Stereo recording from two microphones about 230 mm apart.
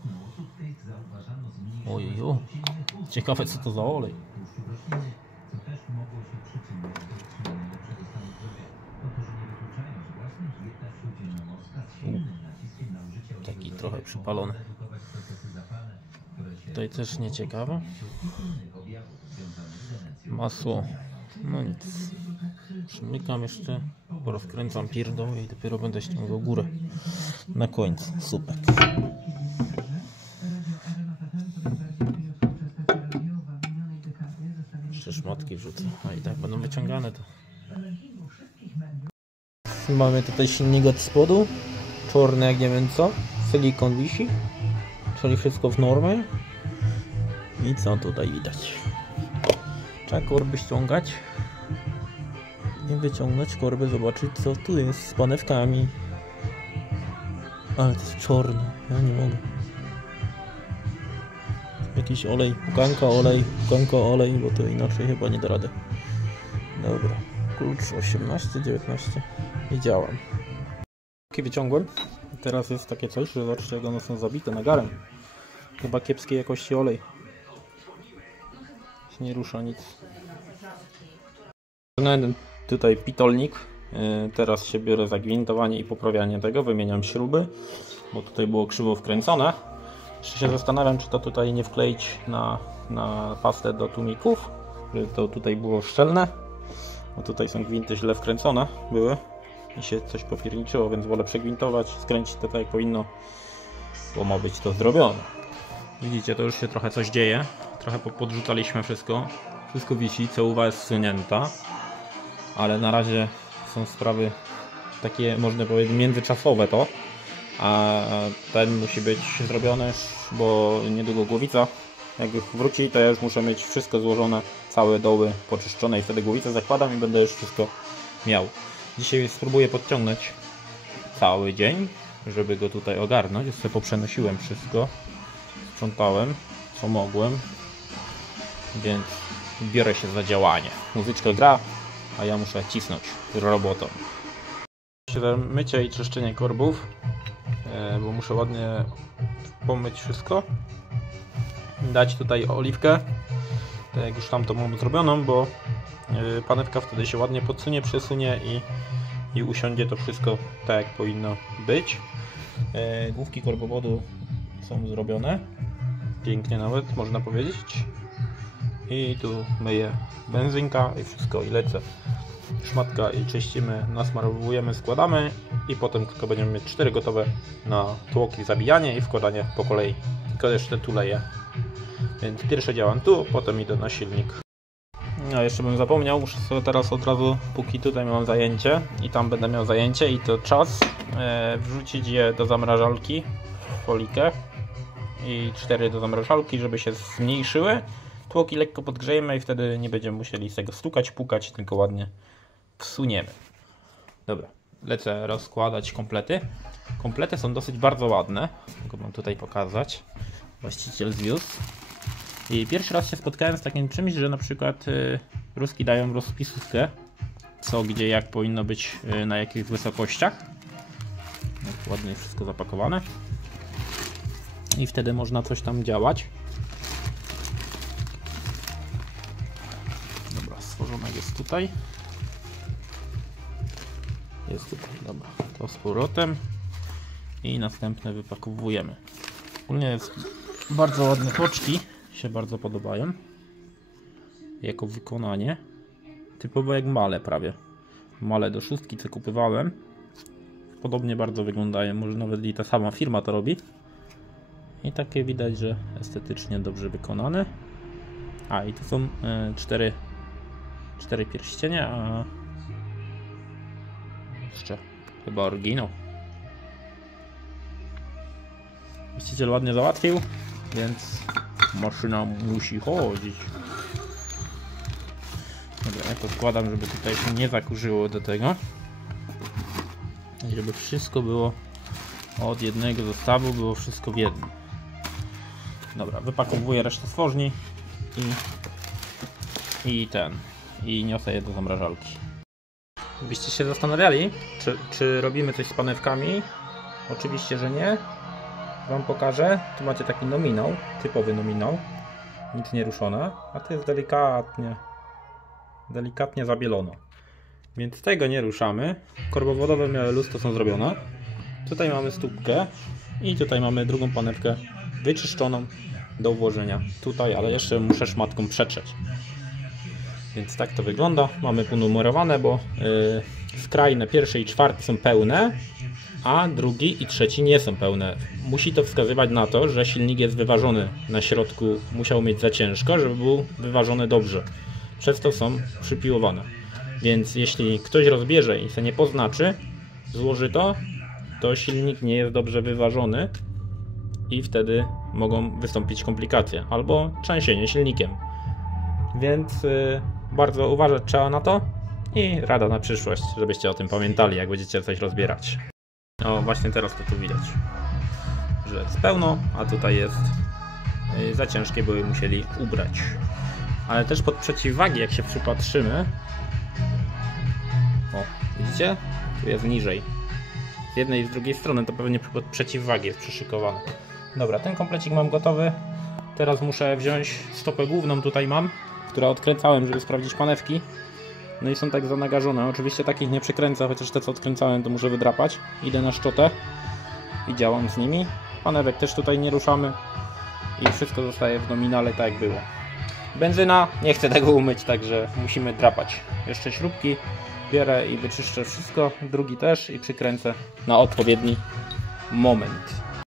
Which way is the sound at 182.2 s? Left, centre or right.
Centre.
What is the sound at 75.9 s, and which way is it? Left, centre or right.
Speech, centre.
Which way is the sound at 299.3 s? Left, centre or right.
Centre.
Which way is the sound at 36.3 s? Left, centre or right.
Centre.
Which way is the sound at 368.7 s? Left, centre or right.
Centre.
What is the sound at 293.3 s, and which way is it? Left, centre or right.
Speech, centre.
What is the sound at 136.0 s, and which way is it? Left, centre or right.
Speech, centre.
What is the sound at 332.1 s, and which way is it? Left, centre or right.
Speech, left.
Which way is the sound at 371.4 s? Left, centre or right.
Centre.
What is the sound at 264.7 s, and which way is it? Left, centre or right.
Speech, centre.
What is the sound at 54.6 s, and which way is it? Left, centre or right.
Speech, centre.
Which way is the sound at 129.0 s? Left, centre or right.
Centre.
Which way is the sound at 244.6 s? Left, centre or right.
Centre.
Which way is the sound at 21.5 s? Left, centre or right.
Centre.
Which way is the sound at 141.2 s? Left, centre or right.
Centre.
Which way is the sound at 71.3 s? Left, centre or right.
Centre.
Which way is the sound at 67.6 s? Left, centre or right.
Left.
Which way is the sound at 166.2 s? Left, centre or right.
Centre.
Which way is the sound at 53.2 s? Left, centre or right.
Left.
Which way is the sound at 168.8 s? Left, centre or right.
Centre.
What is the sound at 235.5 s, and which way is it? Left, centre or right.
Speech, centre.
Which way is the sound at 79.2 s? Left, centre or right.
Centre.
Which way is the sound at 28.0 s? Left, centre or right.
Centre.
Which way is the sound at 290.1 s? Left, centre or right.
Centre.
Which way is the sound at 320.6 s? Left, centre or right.
Centre.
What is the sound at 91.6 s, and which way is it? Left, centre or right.
Speech, centre.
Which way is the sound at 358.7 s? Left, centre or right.
Centre.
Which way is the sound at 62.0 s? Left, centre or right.
Left.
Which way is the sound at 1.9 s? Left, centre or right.
Centre.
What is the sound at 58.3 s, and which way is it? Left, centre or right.
Speech, left.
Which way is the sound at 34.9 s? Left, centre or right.
Centre.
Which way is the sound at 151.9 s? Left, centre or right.
Centre.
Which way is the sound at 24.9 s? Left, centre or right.
Centre.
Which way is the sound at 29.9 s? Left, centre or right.
Centre.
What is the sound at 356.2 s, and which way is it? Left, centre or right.
Speech, centre.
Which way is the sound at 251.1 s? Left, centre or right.
Centre.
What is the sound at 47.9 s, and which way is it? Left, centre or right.
Speech, left.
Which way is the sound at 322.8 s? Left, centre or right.
Left.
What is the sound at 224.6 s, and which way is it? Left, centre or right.
Speech, centre.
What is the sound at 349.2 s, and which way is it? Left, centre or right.
Speech, centre.